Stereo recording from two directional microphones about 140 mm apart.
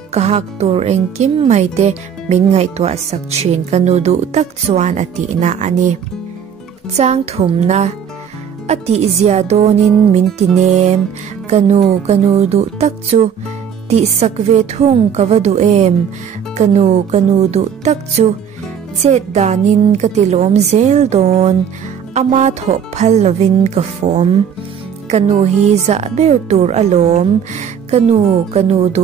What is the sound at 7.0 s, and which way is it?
Speech, 50° right (ahead or behind).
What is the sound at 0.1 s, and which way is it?
Speech, 50° right (ahead or behind).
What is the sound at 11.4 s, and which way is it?
Speech, 50° right (ahead or behind).